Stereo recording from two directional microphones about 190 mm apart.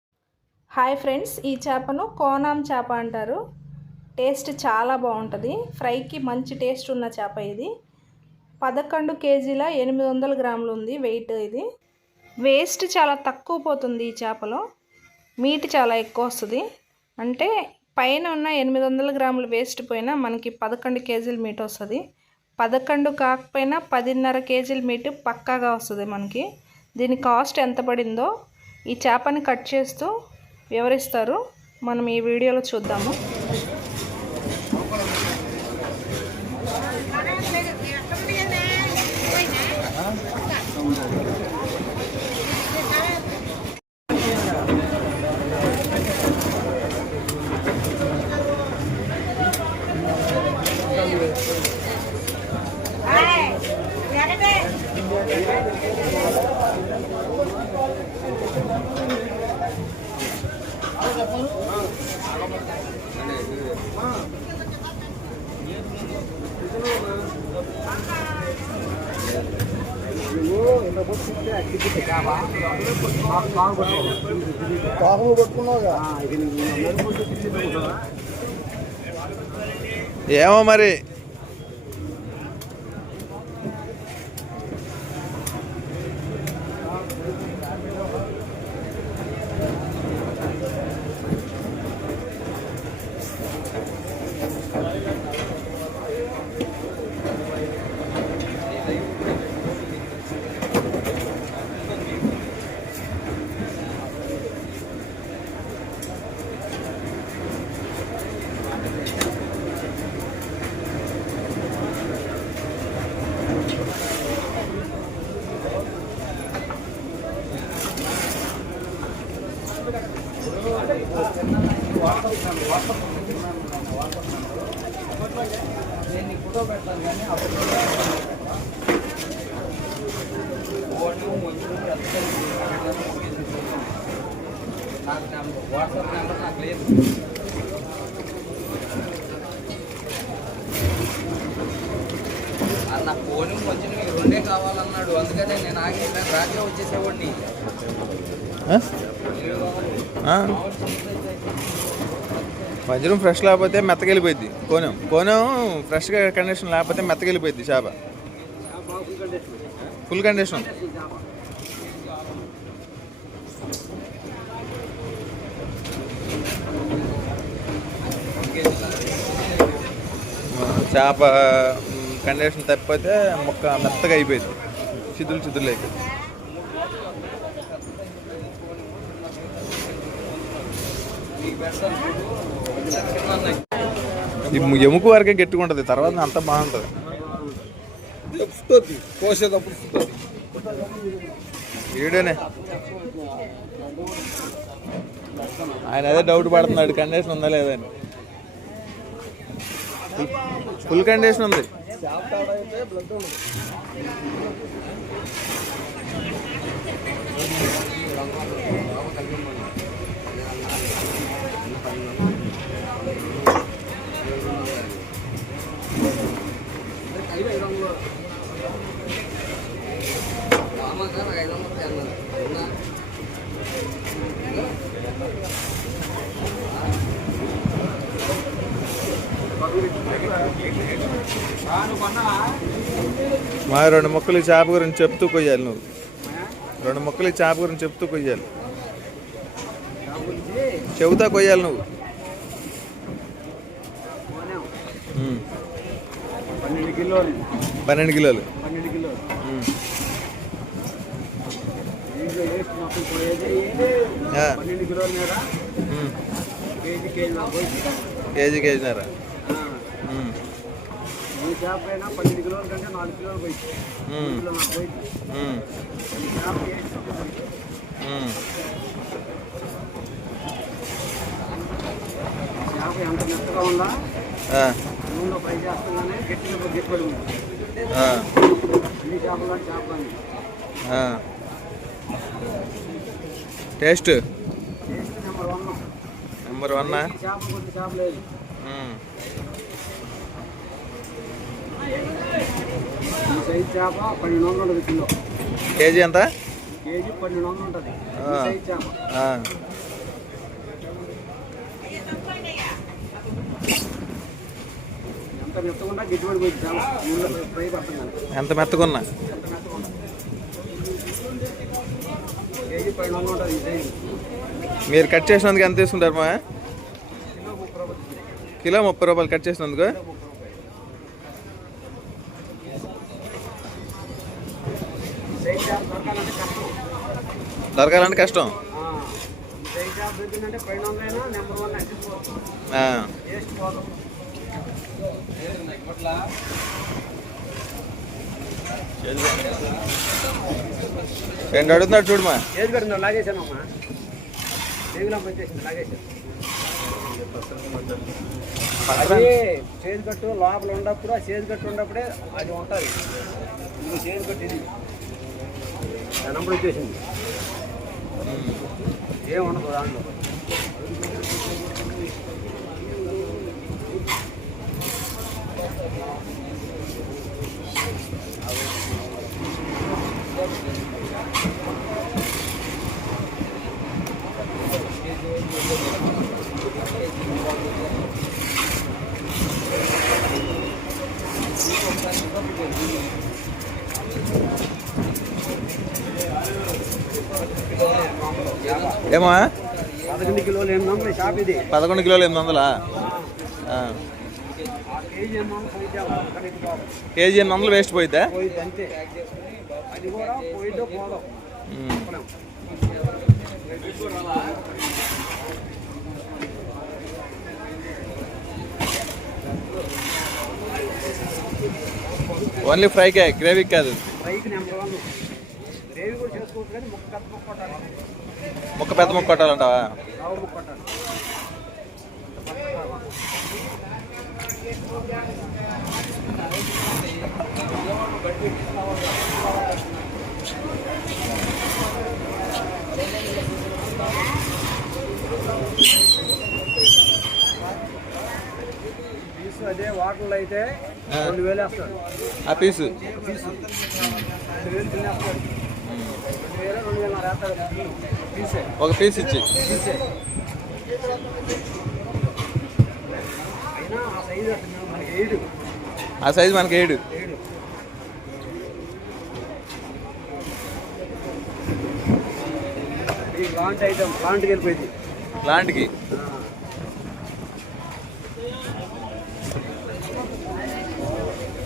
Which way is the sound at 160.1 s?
Centre (ahead or behind).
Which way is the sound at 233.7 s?
Centre (ahead or behind).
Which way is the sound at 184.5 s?
5° left (ahead or behind).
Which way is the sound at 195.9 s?
15° right (ahead or behind).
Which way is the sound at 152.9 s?
5° right (ahead or behind).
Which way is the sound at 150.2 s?
20° right (ahead or behind).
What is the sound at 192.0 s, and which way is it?
Speech, centre (ahead or behind).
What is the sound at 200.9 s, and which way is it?
A man's voice, 15° right (ahead or behind).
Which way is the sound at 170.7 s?
Centre (ahead or behind).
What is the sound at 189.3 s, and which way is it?
A man's voice, 65° left (ahead or behind).